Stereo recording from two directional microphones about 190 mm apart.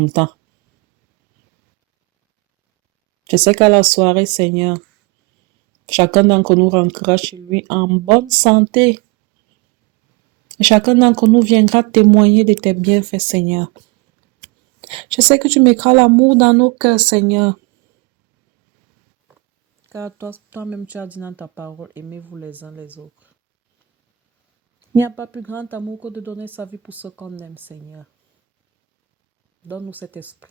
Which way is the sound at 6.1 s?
20° right (ahead or behind).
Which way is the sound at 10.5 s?
25° right (ahead or behind).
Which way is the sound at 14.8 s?
30° right (ahead or behind).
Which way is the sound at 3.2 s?
25° right (ahead or behind).